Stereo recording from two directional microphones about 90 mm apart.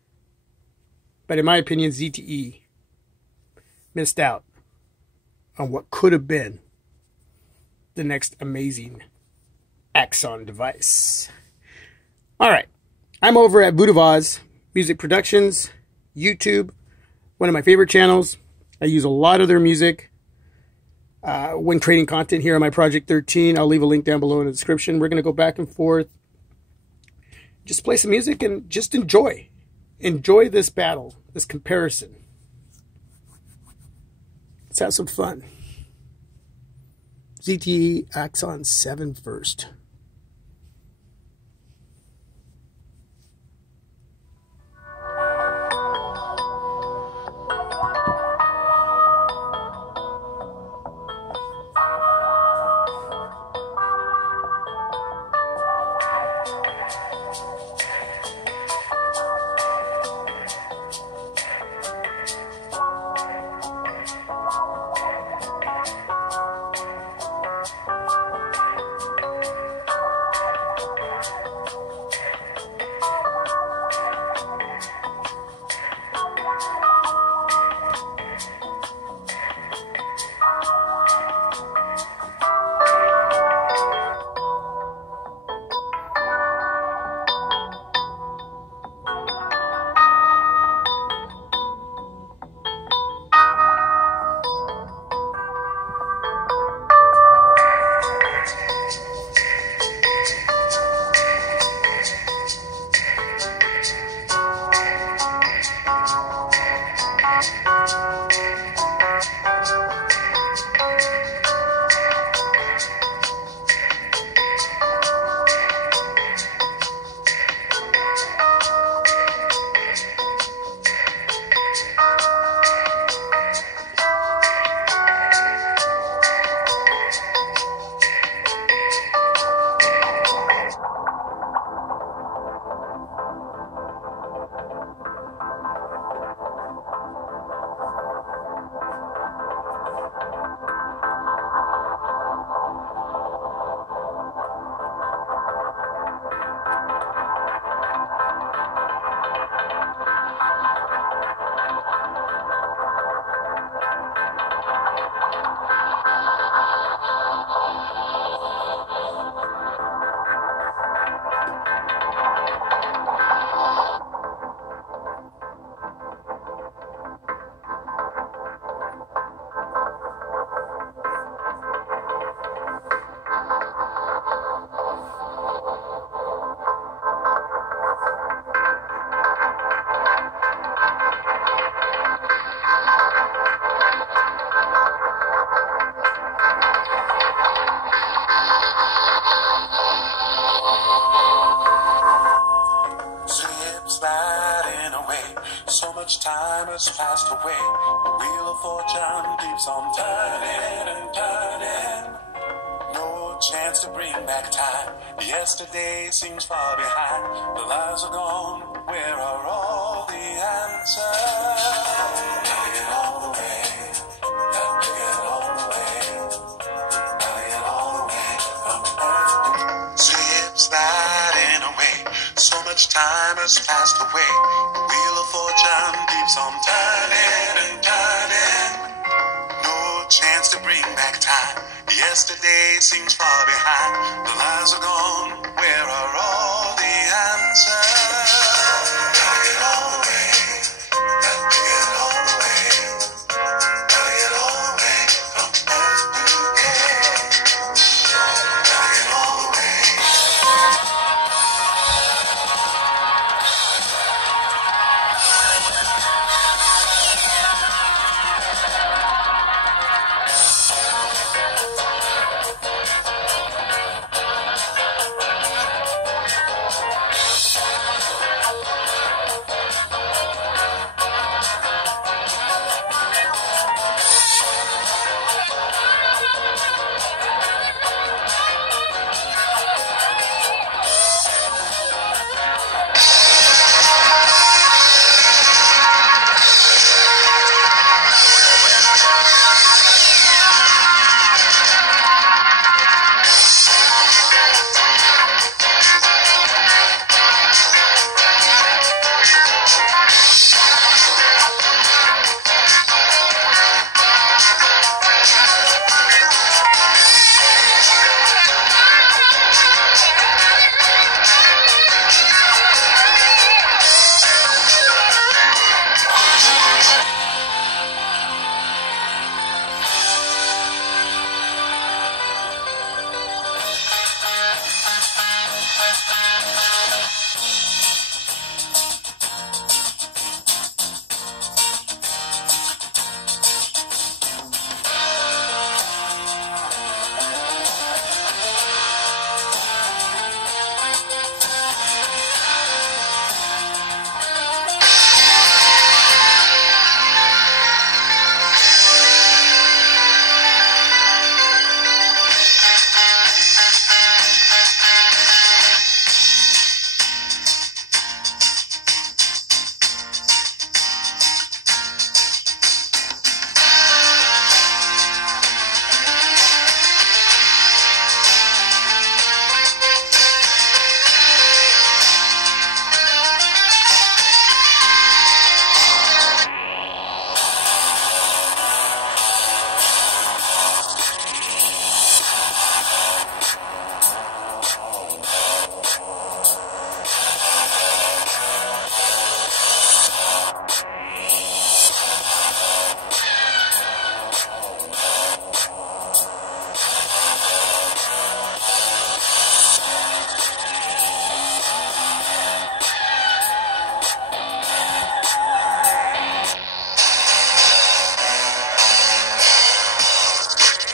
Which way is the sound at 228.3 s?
35° right (ahead or behind).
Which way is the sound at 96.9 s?
25° right (ahead or behind).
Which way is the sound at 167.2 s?
40° right (ahead or behind).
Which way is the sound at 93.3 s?
Centre (ahead or behind).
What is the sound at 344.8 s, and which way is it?
Music, 35° right (ahead or behind).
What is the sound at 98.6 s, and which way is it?
Music, 40° right (ahead or behind).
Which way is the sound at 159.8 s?
70° left (ahead or behind).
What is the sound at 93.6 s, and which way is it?
Music, 15° right (ahead or behind).